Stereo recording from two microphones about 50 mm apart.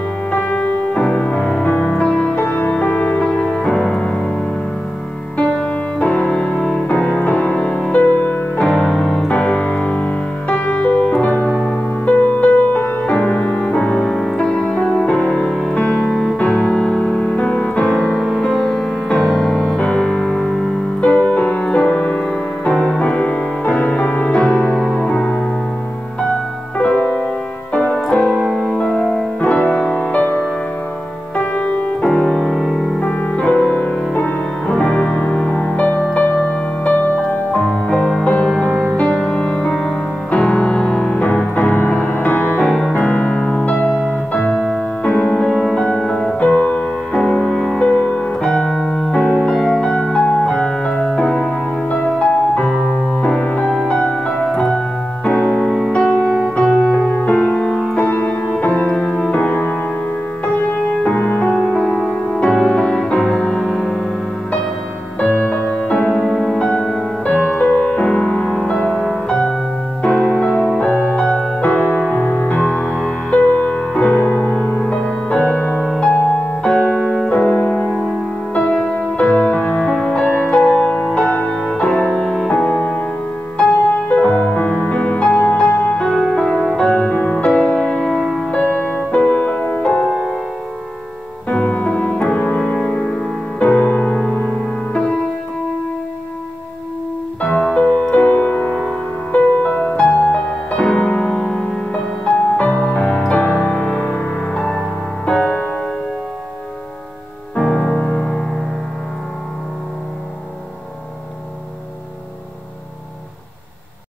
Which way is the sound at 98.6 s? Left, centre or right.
Centre.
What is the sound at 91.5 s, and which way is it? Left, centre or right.
Music, left.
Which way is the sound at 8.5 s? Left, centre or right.
Centre.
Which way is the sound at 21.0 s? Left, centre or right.
Left.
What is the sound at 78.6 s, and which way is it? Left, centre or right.
Music, centre.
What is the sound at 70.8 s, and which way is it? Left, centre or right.
Music, left.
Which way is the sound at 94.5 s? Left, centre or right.
Centre.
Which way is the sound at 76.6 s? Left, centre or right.
Centre.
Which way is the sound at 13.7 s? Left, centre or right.
Centre.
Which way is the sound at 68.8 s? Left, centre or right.
Centre.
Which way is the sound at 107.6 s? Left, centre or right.
Centre.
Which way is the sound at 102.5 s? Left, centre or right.
Left.